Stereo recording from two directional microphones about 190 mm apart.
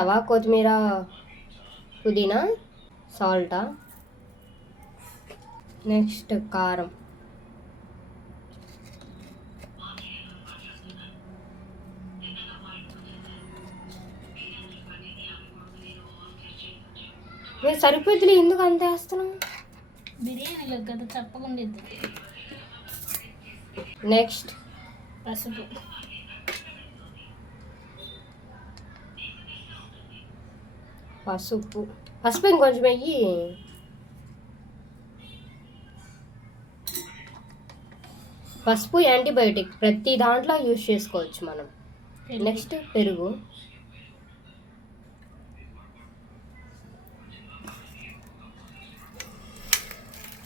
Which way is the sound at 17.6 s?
20° left (ahead or behind).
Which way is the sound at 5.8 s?
20° left (ahead or behind).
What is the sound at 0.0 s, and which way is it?
Speech, 20° left (ahead or behind).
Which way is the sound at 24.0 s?
20° left (ahead or behind).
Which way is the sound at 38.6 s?
20° left (ahead or behind).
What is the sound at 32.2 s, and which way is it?
A woman's voice, 20° left (ahead or behind).